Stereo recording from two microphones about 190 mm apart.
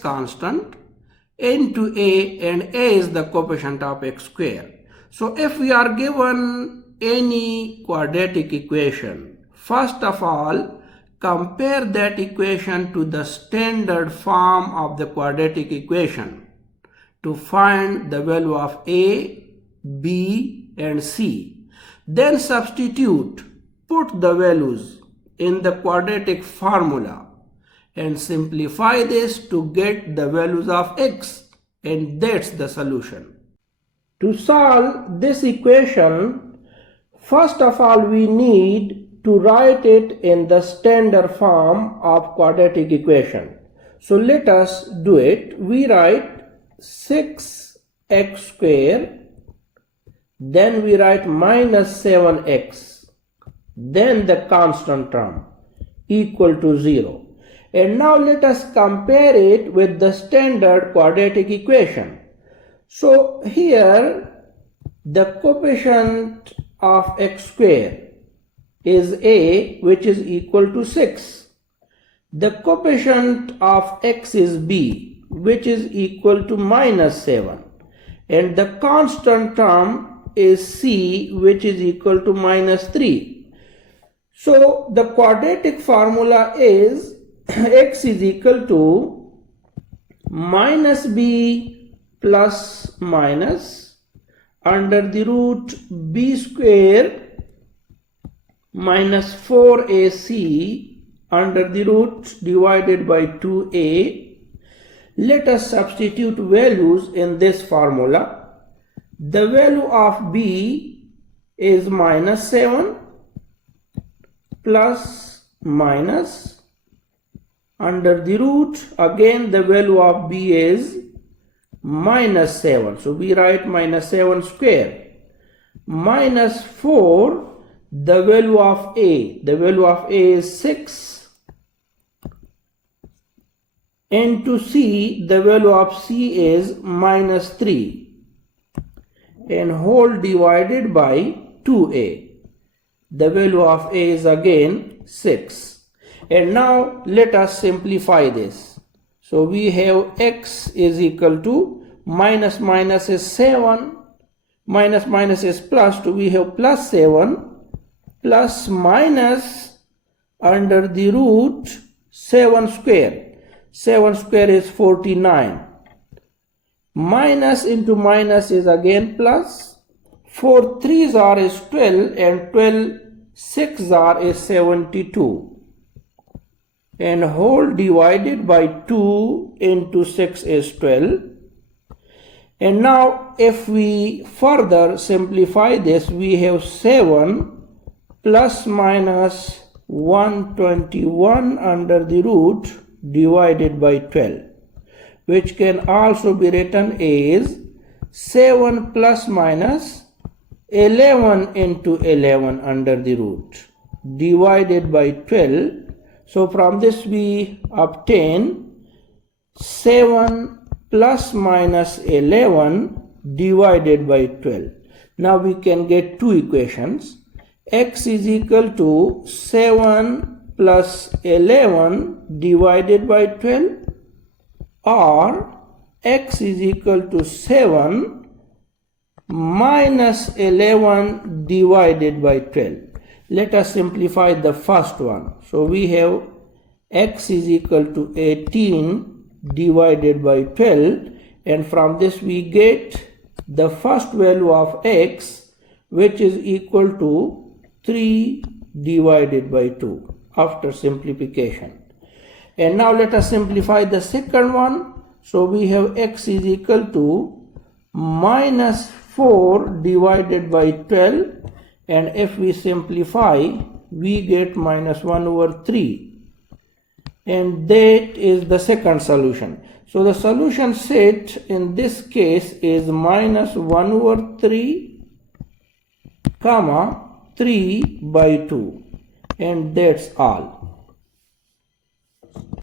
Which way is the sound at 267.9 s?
25° right (ahead or behind).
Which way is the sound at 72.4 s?
25° right (ahead or behind).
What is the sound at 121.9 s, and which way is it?
Speech, 30° right (ahead or behind).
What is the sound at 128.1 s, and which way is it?
Speech, 25° right (ahead or behind).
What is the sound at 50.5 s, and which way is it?
A man's voice, 30° right (ahead or behind).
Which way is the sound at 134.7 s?
25° right (ahead or behind).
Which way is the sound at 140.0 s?
30° right (ahead or behind).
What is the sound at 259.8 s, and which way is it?
Speech, 40° right (ahead or behind).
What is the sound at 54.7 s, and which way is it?
Speech, 30° right (ahead or behind).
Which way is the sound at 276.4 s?
30° right (ahead or behind).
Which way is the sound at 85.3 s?
35° right (ahead or behind).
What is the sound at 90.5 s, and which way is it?
A woman's voice, 35° right (ahead or behind).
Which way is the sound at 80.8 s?
20° right (ahead or behind).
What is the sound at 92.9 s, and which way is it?
A woman's voice, 25° right (ahead or behind).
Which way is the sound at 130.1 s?
25° right (ahead or behind).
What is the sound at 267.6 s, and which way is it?
Speech, 40° right (ahead or behind).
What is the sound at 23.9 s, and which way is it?
A man's voice, 5° right (ahead or behind).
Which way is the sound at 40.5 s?
25° right (ahead or behind).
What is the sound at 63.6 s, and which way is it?
Speech, 30° right (ahead or behind).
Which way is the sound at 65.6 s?
30° right (ahead or behind).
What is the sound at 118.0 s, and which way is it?
Speech, 25° right (ahead or behind).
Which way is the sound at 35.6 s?
35° right (ahead or behind).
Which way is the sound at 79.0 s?
25° right (ahead or behind).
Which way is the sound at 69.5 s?
50° right (ahead or behind).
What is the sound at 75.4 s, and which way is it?
A woman's voice, 20° right (ahead or behind).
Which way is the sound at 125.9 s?
25° right (ahead or behind).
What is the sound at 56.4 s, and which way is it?
Speech, 25° right (ahead or behind).